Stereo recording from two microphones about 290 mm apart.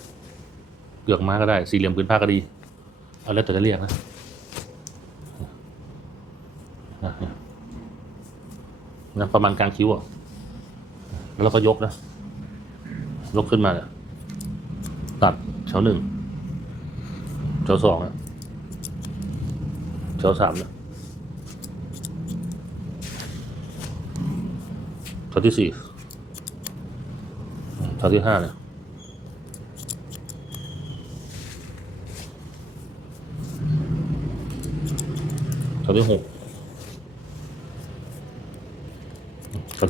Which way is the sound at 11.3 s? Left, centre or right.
Centre.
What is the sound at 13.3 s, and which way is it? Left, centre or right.
Speech, centre.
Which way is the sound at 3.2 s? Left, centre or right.
Right.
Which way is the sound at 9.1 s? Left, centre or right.
Centre.